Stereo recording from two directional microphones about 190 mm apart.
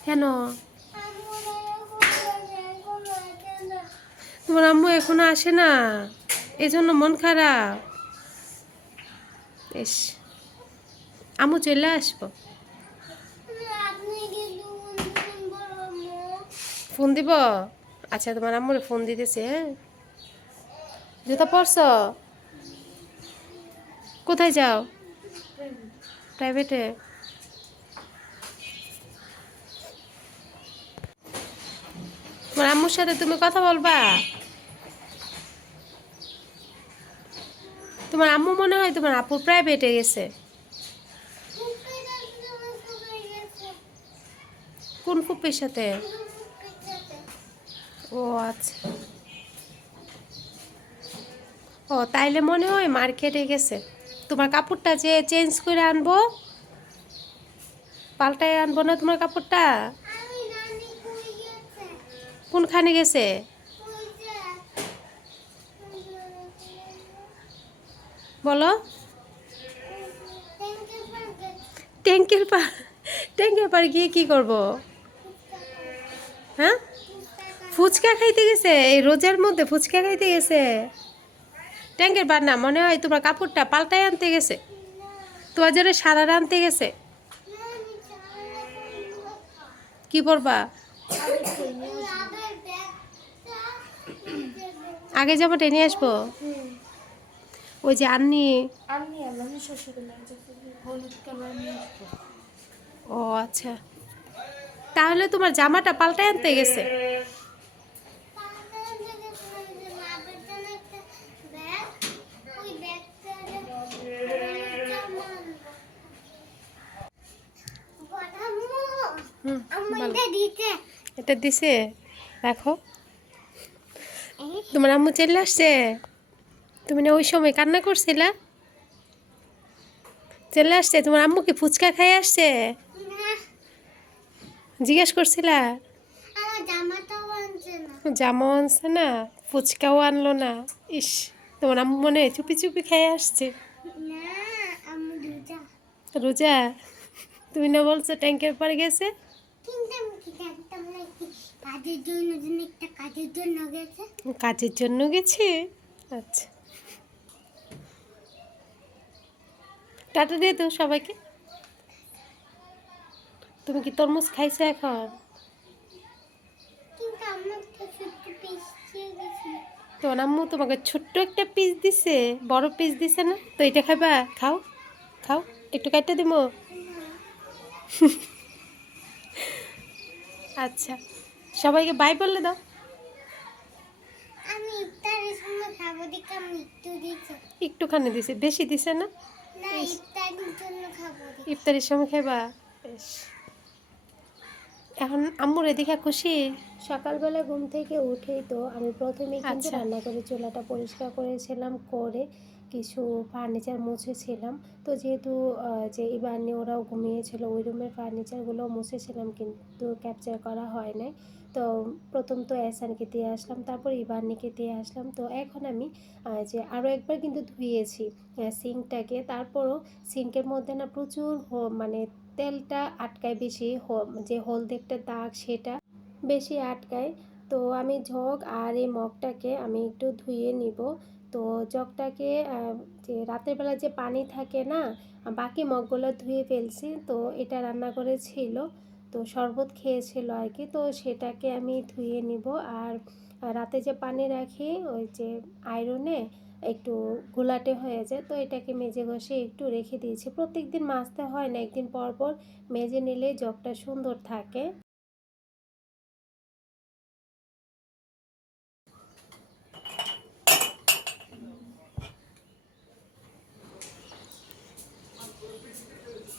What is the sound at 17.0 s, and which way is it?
Speech, centre (ahead or behind).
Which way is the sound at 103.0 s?
10° left (ahead or behind).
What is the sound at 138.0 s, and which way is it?
A woman's voice, centre (ahead or behind).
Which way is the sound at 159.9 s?
5° right (ahead or behind).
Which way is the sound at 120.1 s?
10° right (ahead or behind).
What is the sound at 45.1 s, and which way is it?
A woman's voice, centre (ahead or behind).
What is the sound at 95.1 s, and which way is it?
A woman's voice, centre (ahead or behind).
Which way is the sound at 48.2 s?
Centre (ahead or behind).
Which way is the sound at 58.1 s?
Centre (ahead or behind).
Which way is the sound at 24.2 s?
5° right (ahead or behind).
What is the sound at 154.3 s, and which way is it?
A woman's voice, 5° right (ahead or behind).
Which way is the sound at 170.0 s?
Centre (ahead or behind).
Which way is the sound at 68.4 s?
5° left (ahead or behind).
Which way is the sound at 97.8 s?
10° left (ahead or behind).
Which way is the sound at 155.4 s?
Centre (ahead or behind).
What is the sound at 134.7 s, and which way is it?
A woman's voice, centre (ahead or behind).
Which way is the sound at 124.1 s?
Centre (ahead or behind).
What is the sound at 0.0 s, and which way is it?
Speech, 5° right (ahead or behind).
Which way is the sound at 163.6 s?
Centre (ahead or behind).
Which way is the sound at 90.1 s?
10° right (ahead or behind).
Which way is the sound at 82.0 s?
5° right (ahead or behind).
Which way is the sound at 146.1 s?
Centre (ahead or behind).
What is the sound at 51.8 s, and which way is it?
A woman's voice, centre (ahead or behind).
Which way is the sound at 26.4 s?
5° right (ahead or behind).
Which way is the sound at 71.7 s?
5° right (ahead or behind).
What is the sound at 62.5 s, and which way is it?
A woman's voice, centre (ahead or behind).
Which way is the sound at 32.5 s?
Centre (ahead or behind).